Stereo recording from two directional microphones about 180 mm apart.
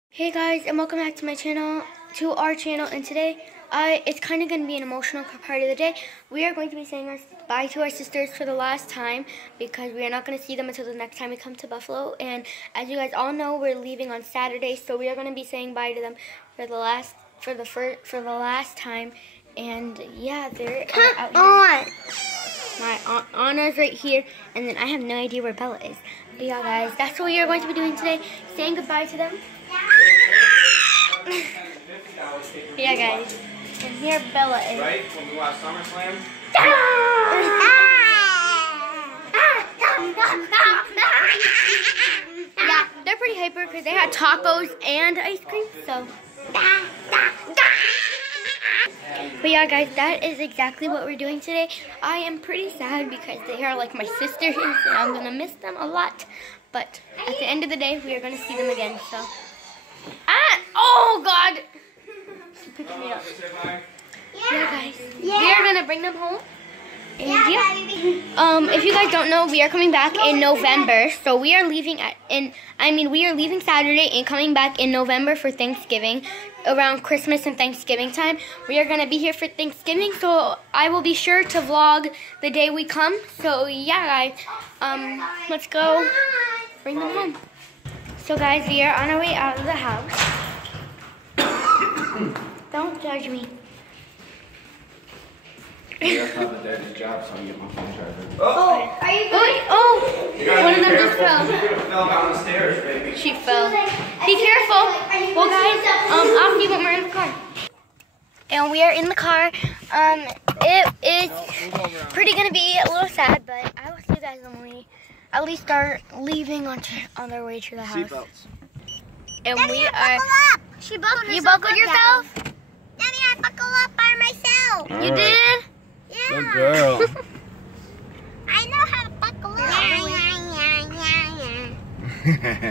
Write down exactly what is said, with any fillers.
Hey guys, and welcome back to my channel, to our channel, and today I it's kind of going to be an emotional part of the day. We are going to be saying our bye to our sisters for the last time because we are not going to see them until the next time we come to Buffalo. And as you guys all know, we're leaving on Saturday, so we are going to be saying bye to them for the last for the first for the last time. And yeah, they're come out on. Here. My aunt Anna's right here, and then I have no idea where Bella is. But yeah, guys, that's what we are going to be doing today, saying goodbye to them. Yeah, guys. And here Bella is. Right? When we watch SummerSlam? Yeah, they're pretty hyper because they had tacos and ice cream, so. But yeah, guys, that is exactly what we're doing today. I am pretty sad because they are like my sisters and I'm going to miss them a lot. But at the end of the day, we are going to see them again, so. Ah! Oh, God! She picked me up. Yeah, guys. Yeah. We are going to bring them home. And yeah. Um, if you guys don't know, we are coming back in November. So we are leaving at, in, I mean, we are leaving Saturday and coming back in November for Thanksgiving. Around Christmas and Thanksgiving time. We are going to be here for Thanksgiving. So I will be sure to vlog the day we come. So yeah, guys. Um, let's go bring them home. So guys, we are on our way out of the house. Don't judge me. That's not the daddy's job, so I get my phone charger. Oh! Are you going? Oh! oh. One of them just fell. She fell down the stairs, baby. She fell. Be careful. Well, guys, um, I'll see when we're in the car. And we are in the car. Um, it is pretty gonna be a little sad, but I will see you guys when we at least start leaving on on their way to the house. Seatbelts. And Daddy, we are. She buckled herself. You buckled yourself? Down. Daddy, I buckled up by myself. All you right. did? Yeah. Good girl. I know how to buckle up.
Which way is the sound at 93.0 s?
Centre (ahead or behind).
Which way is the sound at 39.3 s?
10° left (ahead or behind).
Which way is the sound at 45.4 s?
Centre (ahead or behind).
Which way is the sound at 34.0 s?
10° right (ahead or behind).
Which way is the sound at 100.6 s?
10° right (ahead or behind).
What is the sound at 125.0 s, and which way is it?
A child's voice, 5° right (ahead or behind).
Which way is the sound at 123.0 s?
5° left (ahead or behind).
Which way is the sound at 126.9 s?
5° right (ahead or behind).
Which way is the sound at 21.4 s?
40° left (ahead or behind).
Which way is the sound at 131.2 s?
15° right (ahead or behind).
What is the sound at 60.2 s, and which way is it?
A child's voice, centre (ahead or behind).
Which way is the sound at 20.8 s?
60° left (ahead or behind).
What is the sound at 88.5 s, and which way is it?
A child's voice, centre (ahead or behind).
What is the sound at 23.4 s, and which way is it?
A woman's voice, 10° right (ahead or behind).